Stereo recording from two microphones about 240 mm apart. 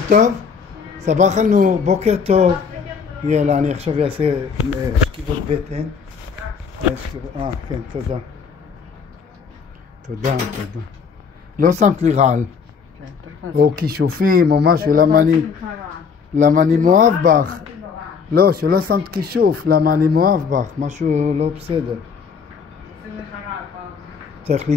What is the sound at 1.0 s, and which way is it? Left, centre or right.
Speech, right.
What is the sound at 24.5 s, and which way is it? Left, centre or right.
Speech, right.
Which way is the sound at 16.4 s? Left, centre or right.
Right.